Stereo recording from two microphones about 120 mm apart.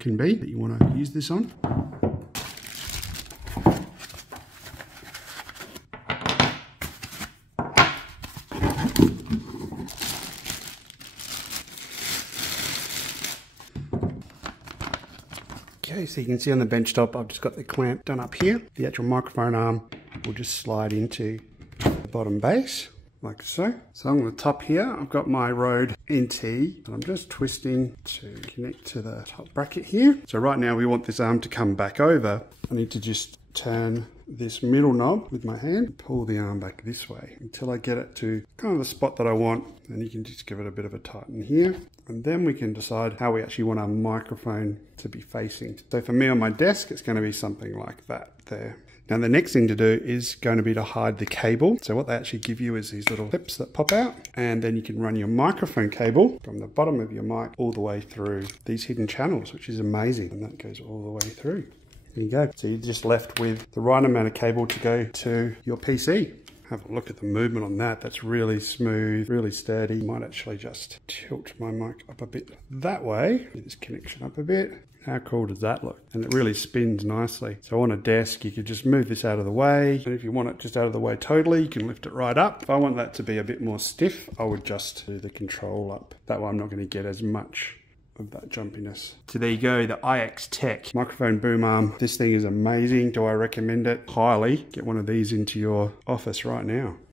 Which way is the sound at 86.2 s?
25° left (ahead or behind).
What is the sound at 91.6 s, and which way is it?
Speech, 35° left (ahead or behind).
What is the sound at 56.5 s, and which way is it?
Speech, 10° left (ahead or behind).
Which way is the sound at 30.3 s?
5° left (ahead or behind).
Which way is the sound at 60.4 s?
5° left (ahead or behind).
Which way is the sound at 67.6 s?
20° left (ahead or behind).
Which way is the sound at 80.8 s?
25° left (ahead or behind).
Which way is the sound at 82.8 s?
10° right (ahead or behind).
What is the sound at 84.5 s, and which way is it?
Speech, 35° left (ahead or behind).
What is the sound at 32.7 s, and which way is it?
Speech, 40° left (ahead or behind).